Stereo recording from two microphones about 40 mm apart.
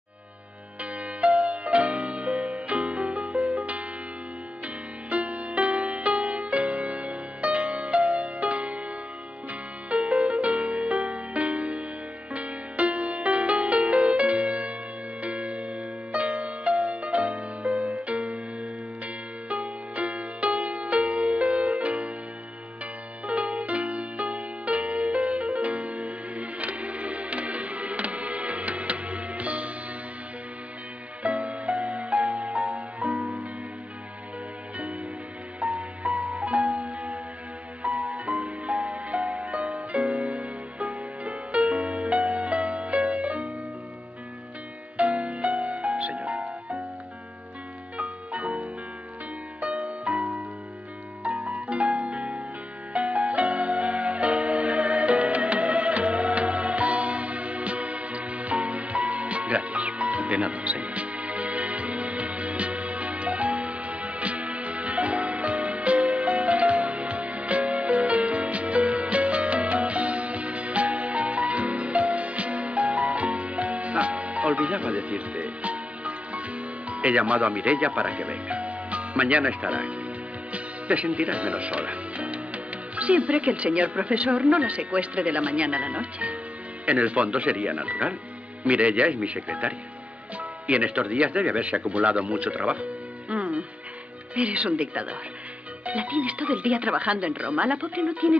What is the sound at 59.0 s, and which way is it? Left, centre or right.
Music, right.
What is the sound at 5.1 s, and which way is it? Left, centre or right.
Music, right.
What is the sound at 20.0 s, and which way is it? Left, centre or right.
Music, right.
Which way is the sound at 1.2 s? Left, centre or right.
Right.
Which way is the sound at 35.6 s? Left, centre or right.
Right.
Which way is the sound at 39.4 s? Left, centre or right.
Right.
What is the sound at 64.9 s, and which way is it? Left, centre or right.
Music, right.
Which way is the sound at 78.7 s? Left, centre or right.
Right.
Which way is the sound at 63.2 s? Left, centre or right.
Right.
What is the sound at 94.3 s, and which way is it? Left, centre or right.
Speech, right.